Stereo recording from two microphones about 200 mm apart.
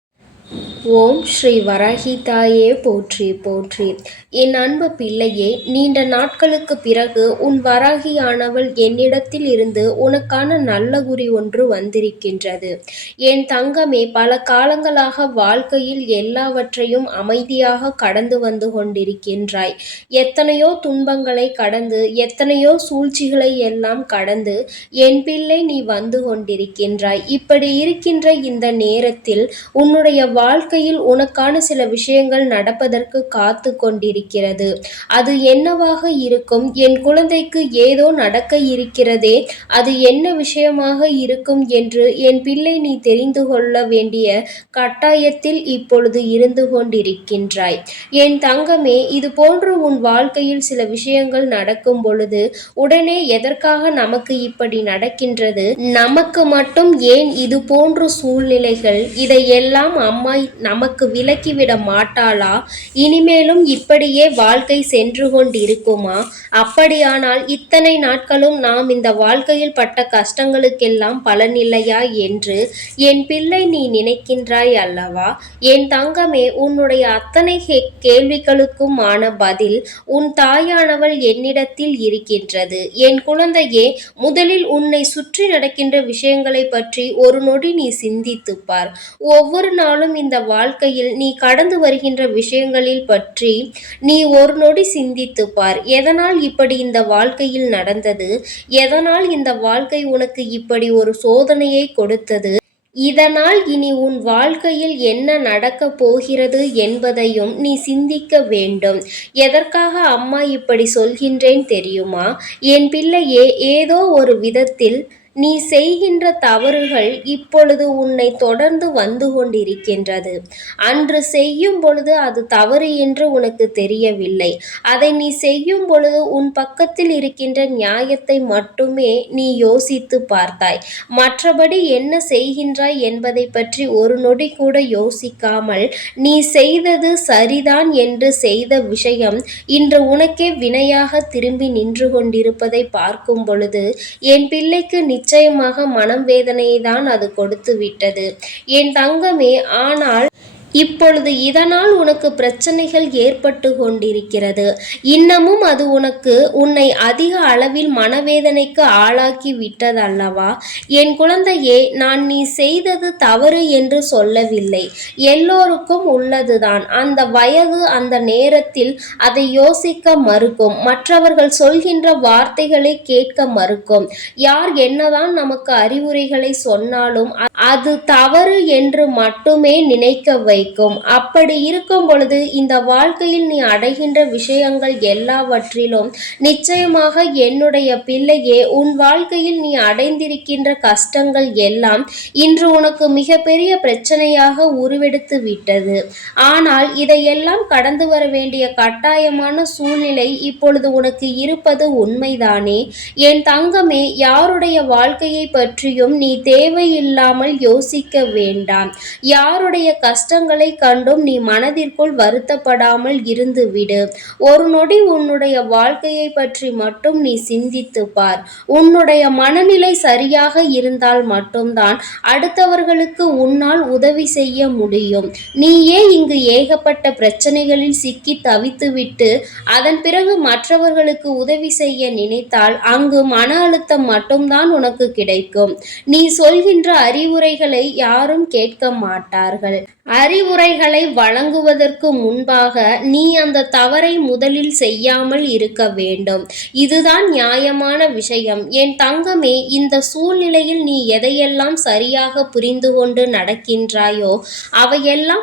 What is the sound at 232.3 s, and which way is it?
A woman's voice, 45° right (ahead or behind).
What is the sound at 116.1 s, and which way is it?
A woman's voice, 45° right (ahead or behind).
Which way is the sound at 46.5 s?
50° right (ahead or behind).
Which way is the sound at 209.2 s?
50° right (ahead or behind).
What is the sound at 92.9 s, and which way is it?
A woman's voice, 45° right (ahead or behind).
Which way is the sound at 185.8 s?
50° right (ahead or behind).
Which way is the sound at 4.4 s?
45° right (ahead or behind).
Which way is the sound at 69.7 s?
45° right (ahead or behind).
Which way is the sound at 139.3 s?
45° right (ahead or behind).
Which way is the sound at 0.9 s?
50° right (ahead or behind).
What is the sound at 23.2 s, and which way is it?
A woman's voice, 50° right (ahead or behind).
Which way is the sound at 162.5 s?
50° right (ahead or behind).